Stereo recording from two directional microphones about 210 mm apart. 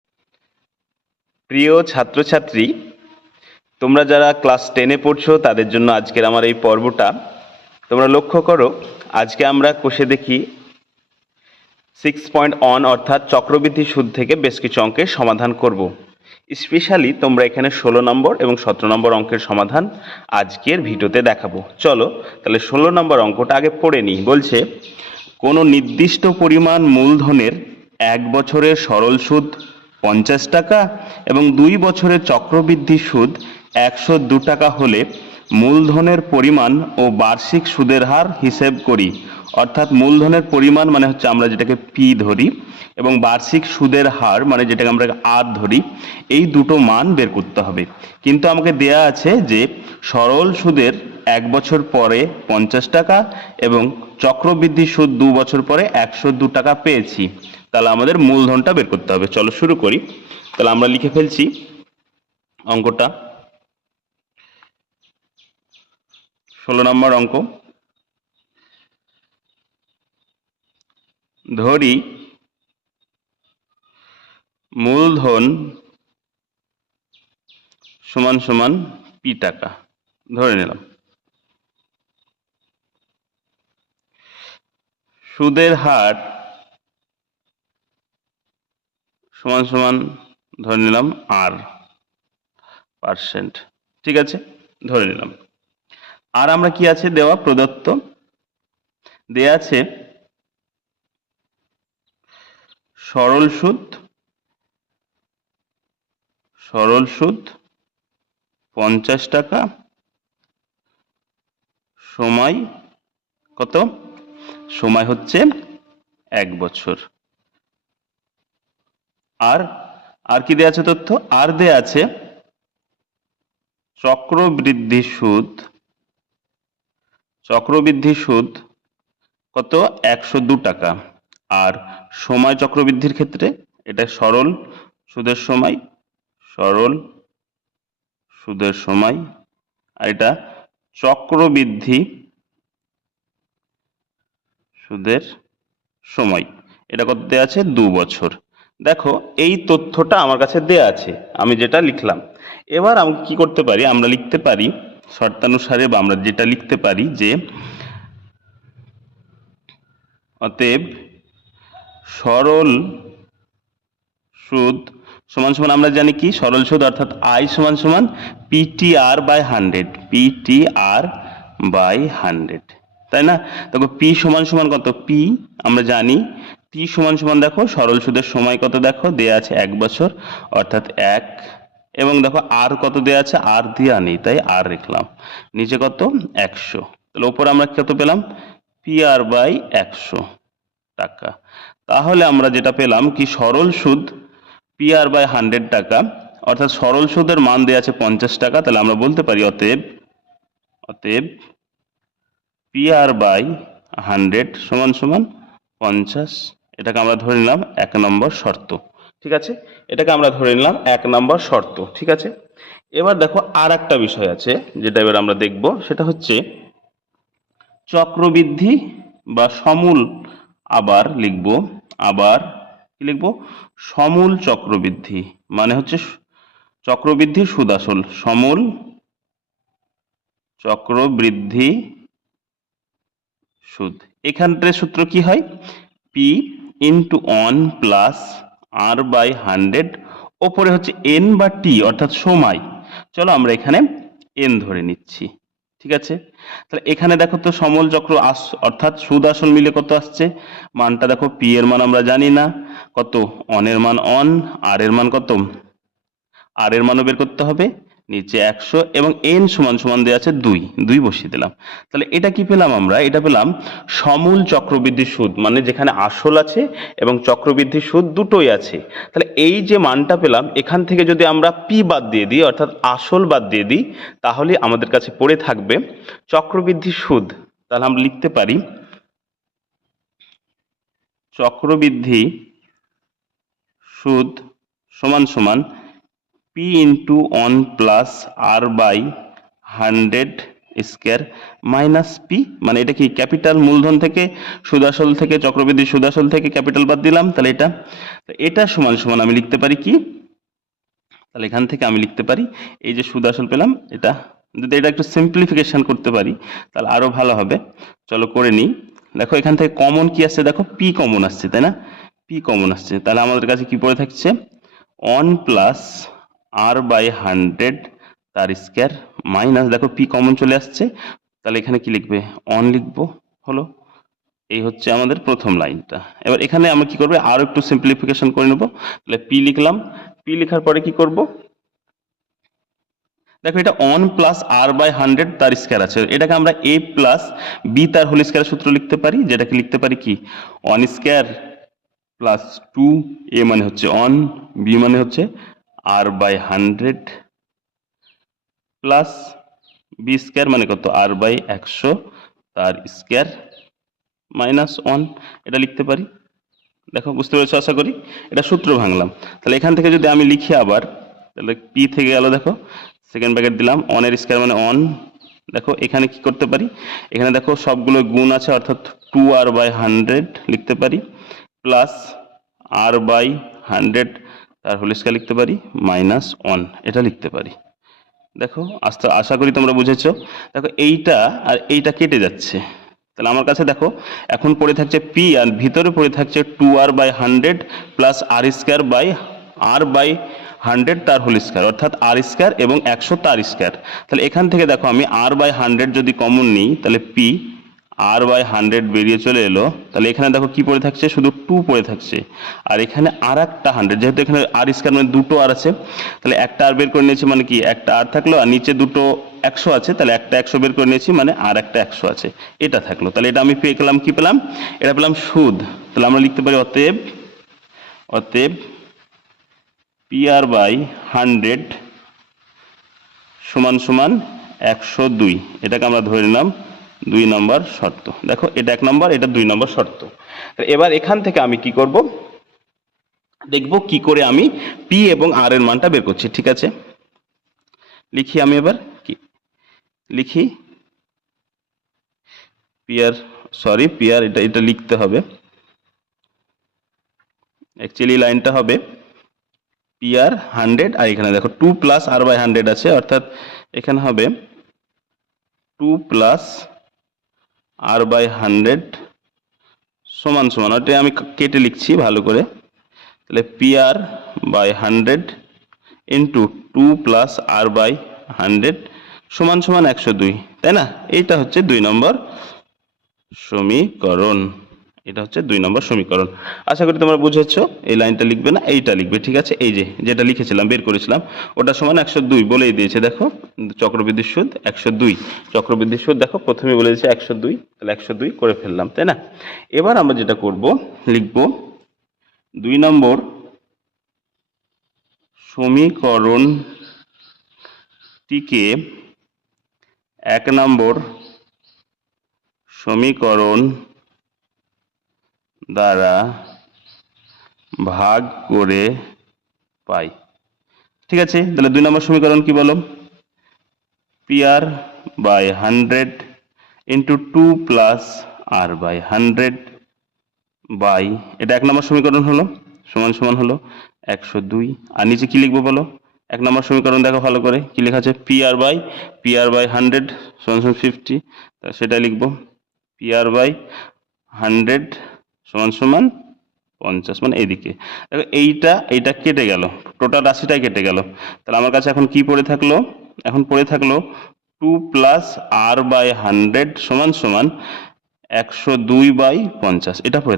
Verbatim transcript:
প্রিয় ছাত্রছাত্রী, তোমরা যারা ক্লাস টেনে পড়ছো তাদের জন্য আজকের আমার এই পর্বটা। তোমরা লক্ষ্য করো, আজকে আমরা কোষে দেখি সিক্স পয়েন্ট ওয়ান অর্থাৎ চক্রবৃদ্ধি সুদ থেকে বেশ কিছু অঙ্কের সমাধান করব। স্পেশালি তোমরা এখানে ষোলো নম্বর এবং সতেরো নম্বর অঙ্কের সমাধান আজকের ভিডিওতে দেখাবো। চলো তাহলে ষোলো নম্বর অঙ্কটা আগে পড়ে নিই। বলছে, কোনো নির্দিষ্ট পরিমাণ মূলধনের এক বছরের সরল সুদ পঞ্চাশ টাকা এবং দুই বছরের চক্রবৃদ্ধি সুদ একশো দু টাকা হলে মূলধনের পরিমাণ ও বার্ষিক সুদের হার হিসেব করি। অর্থাৎ মূলধনের পরিমাণ মানে হচ্ছে আমরা যেটাকে পি ধরি এবং বার্ষিক সুদের হার মানে যেটাকে আমরা আর ধরি, এই দুটো মান বের করতে হবে। কিন্তু আমাকে দেয়া আছে যে সরল সুদের এক বছর পরে পঞ্চাশ টাকা এবং চক্রবৃদ্ধি সুদ দু বছর পরে একশো দু টাকা পেয়েছি। তাহলে আমাদের মূলধনটা বের করতে হবে। চলো শুরু করি। তাহলে আমরা লিখে ফেলছি অঙ্কটা, ষোলো নম্বর অঙ্ক। ধরি মূলধন সমান সমান পি টাকা ধরে নিলাম। সুদের হার সমান সমান ধরে নিলাম আর পার্সেন্ট। ঠিক আছে, ধরে নিলাম। আর আমরা কি আছে দেওয়া, প্রদত্ত দেয়া আছে সরল সুদ সরল সুদ পঞ্চাশ টাকা সময় কত? সময় হচ্ছে এক বছর। আর আর কি দেয়া আছে তথ্য? আর দেয়া আছে চক্রবৃদ্ধি সুদ চক্রবৃদ্ধি সুদ কত? একশো দু টাকা। আর সময় চক্রবৃদ্ধির ক্ষেত্রে এটা সরল সুদের সময় সরল সুদের সময় আর এটা চক্রবৃদ্ধি সুদের সময়। এটা কত দেয়া আছে? দু বছর। দেখো এই তথ্যটা আমার কাছে দেয়া আছে, আমি যেটা লিখলাম। এবার আমি কি করতে পারি? আমরা লিখতে পারি শর্তানুসারে, বা আমরা যেটা লিখতে পারি যে অতএব সরল সুদ সমান সমান আমরা জানি কি সরল সুদ অর্থাৎ আই সমান সমান PTR by hundred PTR by hundred, তাই না? দেখো পি সমান সমান কত? পি আমরা জানি টি সমান সমান দেখো সরল সুদের সময় কত দেখো দেয়া আছে এক বছর অর্থাৎ এক, এবং দেখো আর কত দেয়া আছে? আর দেয়া নেই তাই আর লিখলাম। নিচে কত? একশো। তাহলে ওপর আমরা কত পেলাম? পি আর বাই একশো টাকা। তাহলে আমরা যেটা পেলাম কি সরল সুদ পি আর বাই হান্ড্রেড টাকা অর্থাৎ সরল সুদের মান দেয়া আছে পঞ্চাশ টাকা। তাহলে আমরা বলতে পারি অতএব অতএব পি আর বাই হান্ড্রেড সমান সমান পঞ্চাশ। এটাকে আমরা ধরে নিলাম এক নম্বর শর্ত। ঠিক আছে, এটাকে আমরা ধরে নিলাম এক নম্বর শর্ত। ঠিক আছে, এবার দেখো আর একটা বিষয় আছে যেটা এবার আমরা দেখব, সেটা হচ্ছে চক্রবৃদ্ধি বা সমূল। আবার লিখব আবার কি লিখব? সমূল চক্রবৃদ্ধি মানে হচ্ছে চক্রবৃদ্ধি সুদ আসল। সমূল চক্রবৃদ্ধি সুদ। এখানটার সূত্র কি হয়? P into one plus R by hundred, ওপরে হচ্ছে এন বা টি অর্থাৎ সময়। চলো আমরা এখানে এন ধরে নিচ্ছি। ঠিক আছে, তাহলে এখানে দেখো তো সমল চক্র আস অর্থাৎ সুদ আসল মিলে কত আসছে? মানটা দেখো পি এর মান আমরা জানি না কত, অন এর মান অন, আর এর মান কত? আর এর মানও বের করতে হবে। নিচে একশো এবং এন সমান সমান দেওয়া আছে দুই, দুই বসিয়ে দিলাম। তাহলে এটা কি পেলাম আমরা? এটা পেলাম সমূল চক্রবৃদ্ধি সুদ, মানে যেখানে আসল আছে এবং চক্রবৃদ্ধি সুদ দুটোই আছে। তাহলে এই যে মানটা পেলাম, এখান থেকে যদি আমরা পি বাদ দিয়ে দিই অর্থাৎ আসল বাদ দিয়ে দিই, তাহলে আমাদের কাছে পড়ে থাকবে চক্রবৃদ্ধি সুদ। তাহলে আমরা লিখতে পারি চক্রবৃদ্ধি সুদ সমান সমান P into one plus R by hundred square minus P, মানে এটা কি ক্যাপিটাল মূলধন থেকে সুদাসল থেকে চক্রবৃদ্ধি সুদাসল থেকে ক্যাপিটাল বাদ দিলাম, তাহলে এটা এটা সমান সমান আমি লিখতে পারি কি, তাহলে এখান থেকে আমি লিখতে পারি এই যে সুদাসল পেলাম, এটা যদি এটা একটু সিম্পলিফিকেশন করতে পারি তাহলে আরো ভালো হবে। চলো করে নিই। দেখো এখান থেকে কমন কি আসছে, দেখো পি কমন আসছে, তাই না, পি কমন আসছে, তাহলে আমাদের কাছে কি পড়ে থাকছে one plus R by hundred তার স্কোয়ার মাইনাস, দেখো পি কমন চলে আসছে, তাহলে এখানে কি লিখবে ওয়ান লিখবো, হলো। এই হচ্ছে আমাদের প্রথম লাইনটা। এবার এখানে আমরা কি করবো আরো একটু সিম্পলিফিকেশন করে নেবো, তাহলে পি লিখলাম, পি লেখার পরে কি করব, দেখো এটা one plus R by hundred তার স্কোয়ার আছে, এটাকে আমরা এ প্লাস বি তার হোল স্কোয়ার সূত্র লিখতে পারি, যেটাকে লিখতে পারি কি ওয়ান স্কোয়ার প্লাস টু, এ মানে হচ্ছে ওয়ান, বি মানে হচ্ছে আর by hundred plus B square মানে কত আর বাই একশো তার স্কোয়ার মাইনাস ওয়ান, এটা লিখতে পারি। দেখো বুঝতে পেরেছো আশা করি, এটা সূত্র ভাঙলাম। তাহলে এখান থেকে যদি আমি লিখি আবার, তাহলে পি থেকে গেল, দেখো সেকেন্ড ব্র্যাকেট দিলাম, ওয়ানের স্কোয়ার মানে ওয়ান, দেখো এখানে কি করতে পারি, এখানে দেখো সবগুলো গুণ আছে অর্থাৎ টু আর বাই হান্ড্রেড লিখতে পারি, প্লাস আর বাই হান্ড্রেড তার হোল স্কোয়ার লিখতে পারি, মাইনাস ওয়ান, এটা লিখতে পারি। দেখো আস্তে আশা করি তোমরা বুঝেছো। দেখো এইটা আর এইটা কেটে যাচ্ছে, তাহলে আমার কাছে দেখো এখন পড়ে থাকছে পি আর ভিতরে পড়ে থাকছে two R by hundred plus R square by R by hundred তার হোল স্কোয়ার, অর্থাৎ আর স্কোয়ার এবং একশো তার স্কোয়ার। তাহলে এখান থেকে দেখো আমি আর বাই হান্ড্রেড যদি কমন নিই, তাহলে পি আর বাই হান্ড্রেড বেরিয়ে চলে এলো, তাহলে এখানে দেখো কি পড়ে থাকছে শুধু টু পড়ে থাকছে, আর এখানে আর একটা হান্ড্রেড, যেহেতু এখানে আর স্কোয়ার মানে দুটো আর আছে, তাহলে একটা আর বের করে নিয়েছি, মানে কি একটা আর থাকলো আর নিচে দুটো একশো আছে, তাহলে একটা একশো বের করে নিয়েছি মানে আর একটা একশো আছে, এটা থাকলো। তাহলে এটা আমি পেয়ে গেলাম, কি পেলাম, এটা পেলাম সুদ। তাহলে আমরা লিখতে পারি অতএব অতএব পি আর বাই হান্ড্রেড সমান সমান একশো দুই, এটাকে আমরা ধরে নিলাম দুই নম্বর শর্ত। দেখো এটা এক নম্বর, এটা দুই নম্বর শর্ত। এবার এখান থেকে আমি কি করব, দেখব কি করে আমি পি এবং আর এর মানটা বের করছি। ঠিক আছে, লিখি আমি এবার কি লিখি, P R sorry P R এটা এটা লিখতে হবে, অ্যাকচুয়ালি লাইনটা হবে পি আর হান্ড্রেড, আর এখানে দেখো two plus R by hundred আছে, অর্থাৎ এখানে হবে two plus R by hundred সমান সমান, ওটা আমি কেটে লিখছি ভালো করে, তাহলে P R by hundred into two plus R by hundred সমান সমান একশো দুই, তাই না, এইটা হচ্ছে দুই নম্বর সমীকরণ, এটা হচ্ছে দুই নম্বর সমীকরণ। আশা করি তোমরা বুঝেছো। এই লাইনটা লিখবে না, এইটা লিখবে। ঠিক আছে, এই যে যেটা লিখেছিলাম বের করেছিলাম ওটা সমান একশো দুই বলেই দিয়েছে, দেখো চক্রবৃদ্ধি সুদ একশো দুই, চক্রবৃদ্ধি সুদ দেখো প্রথমে বলে দিয়েছে একশো দুই, তাহলে একশো দুই করে ফেললাম, তাই না। এবার আমরা যেটা করব, লিখব দুই নম্বর সমীকরণটিকে এক নম্বর সমীকরণ দ্বারা ভাগ করে পাই। ঠিক আছে, তাহলে দুই নম্বর সমীকরণ কি বলো, P R by hundred into two plus R by hundred by, এটা এক নম্বর সমীকরণ হলো, সমান সমান হলো একশো দুই, আর নিচে কি লিখবো বলো, এক নম্বর সমীকরণ দেখো ভালো করে কি লেখা আছে, P R by P R by hundred সমান সমান ফিফটি, সেটা লিখবো পি আর বাই হান্ড্রেড সমান সমান পঞ্চাশ, মানে এইদিকে দেখো এইটা এইটা কেটে গেল, টোটাল রাশিটাই কেটে গেল, তাহলে আমার কাছে এখন কি পড়ে থাকলো, এখন পড়ে থাকলো two plus R by hundred সমান সমান একশো দুই বাই পঞ্চাশ, এটা পড়ে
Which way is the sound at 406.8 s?
45° right (ahead or behind).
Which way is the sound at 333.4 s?
50° right (ahead or behind).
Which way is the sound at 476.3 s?
5° right (ahead or behind).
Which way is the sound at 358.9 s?
45° right (ahead or behind).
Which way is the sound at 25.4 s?
40° right (ahead or behind).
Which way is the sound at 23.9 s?
5° right (ahead or behind).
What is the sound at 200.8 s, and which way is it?
A man's voice, 45° right (ahead or behind).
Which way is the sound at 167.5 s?
55° right (ahead or behind).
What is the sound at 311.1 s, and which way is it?
A man's voice, 50° right (ahead or behind).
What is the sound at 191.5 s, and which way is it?
A man's voice, 50° right (ahead or behind).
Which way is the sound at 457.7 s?
50° right (ahead or behind).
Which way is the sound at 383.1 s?
45° right (ahead or behind).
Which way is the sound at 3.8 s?
5° right (ahead or behind).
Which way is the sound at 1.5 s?
5° left (ahead or behind).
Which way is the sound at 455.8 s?
50° right (ahead or behind).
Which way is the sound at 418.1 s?
40° right (ahead or behind).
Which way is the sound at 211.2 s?
Centre (ahead or behind).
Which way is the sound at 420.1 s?
40° right (ahead or behind).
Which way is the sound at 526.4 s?
50° right (ahead or behind).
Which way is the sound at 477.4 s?
45° right (ahead or behind).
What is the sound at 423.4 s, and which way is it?
A man's voice, 45° right (ahead or behind).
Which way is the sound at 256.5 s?
50° right (ahead or behind).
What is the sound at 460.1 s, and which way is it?
A man's voice, 55° right (ahead or behind).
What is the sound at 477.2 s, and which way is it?
A man's voice, 30° right (ahead or behind).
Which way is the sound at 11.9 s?
Centre (ahead or behind).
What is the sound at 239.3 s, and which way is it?
A man's voice, 50° right (ahead or behind).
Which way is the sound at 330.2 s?
10° left (ahead or behind).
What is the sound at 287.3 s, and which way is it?
A man's voice, 50° right (ahead or behind).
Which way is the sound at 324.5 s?
45° right (ahead or behind).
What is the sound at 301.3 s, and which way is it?
A man's voice, 50° right (ahead or behind).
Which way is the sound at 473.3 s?
55° right (ahead or behind).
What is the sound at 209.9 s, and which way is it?
A man's voice, 30° left (ahead or behind).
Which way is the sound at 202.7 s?
45° right (ahead or behind).